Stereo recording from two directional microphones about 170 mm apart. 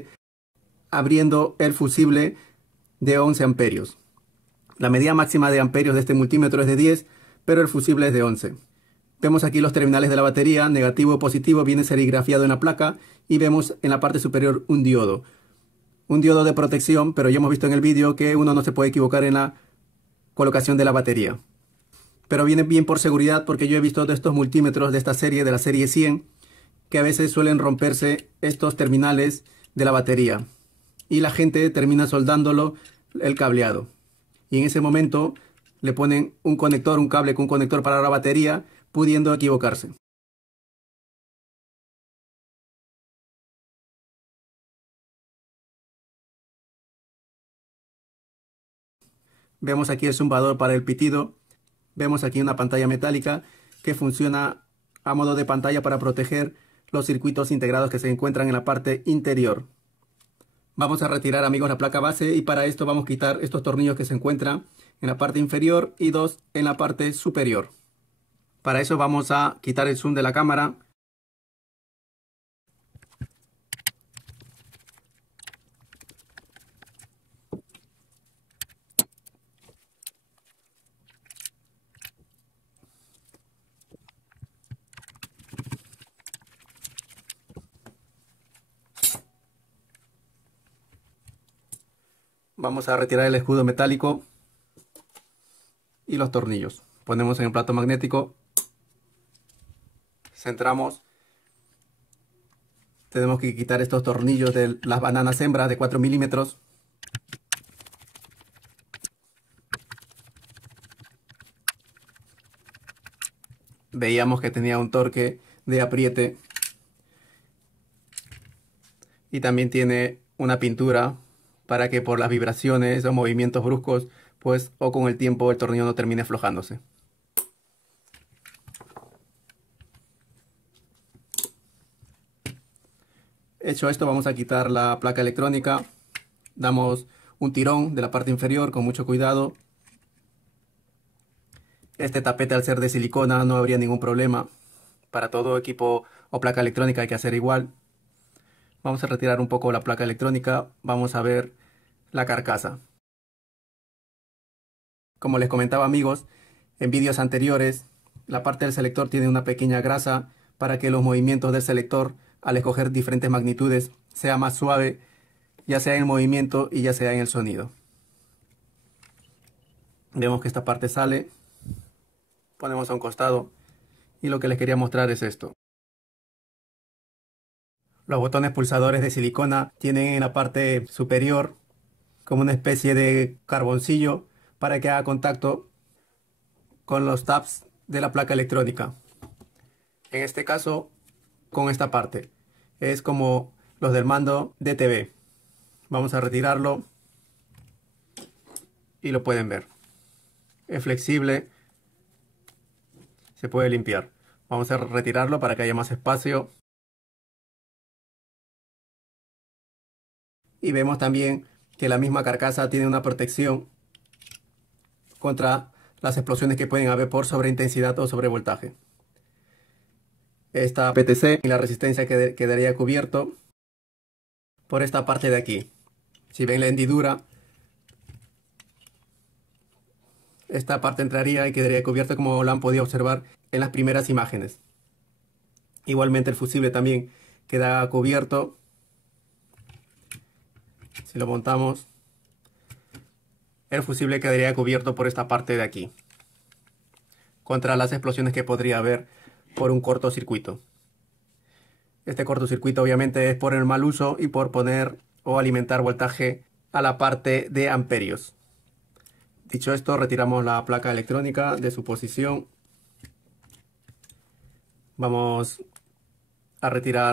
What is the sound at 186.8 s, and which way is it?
Speech, 15° right (ahead or behind).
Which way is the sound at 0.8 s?
20° right (ahead or behind).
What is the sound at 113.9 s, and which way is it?
Speech, centre (ahead or behind).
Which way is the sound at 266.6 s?
10° right (ahead or behind).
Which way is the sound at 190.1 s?
10° right (ahead or behind).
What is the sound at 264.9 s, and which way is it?
Speech, 20° right (ahead or behind).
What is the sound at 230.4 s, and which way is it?
Speech, 25° right (ahead or behind).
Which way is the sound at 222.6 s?
30° right (ahead or behind).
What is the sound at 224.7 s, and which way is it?
Speech, 30° right (ahead or behind).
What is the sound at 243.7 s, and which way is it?
Speech, 10° right (ahead or behind).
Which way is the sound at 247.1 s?
Centre (ahead or behind).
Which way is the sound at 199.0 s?
5° right (ahead or behind).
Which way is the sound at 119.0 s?
5° right (ahead or behind).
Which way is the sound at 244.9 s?
5° right (ahead or behind).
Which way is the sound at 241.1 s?
25° right (ahead or behind).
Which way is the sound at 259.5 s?
15° right (ahead or behind).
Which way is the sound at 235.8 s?
30° right (ahead or behind).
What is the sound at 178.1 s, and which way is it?
Speech, 10° right (ahead or behind).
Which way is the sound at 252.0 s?
15° right (ahead or behind).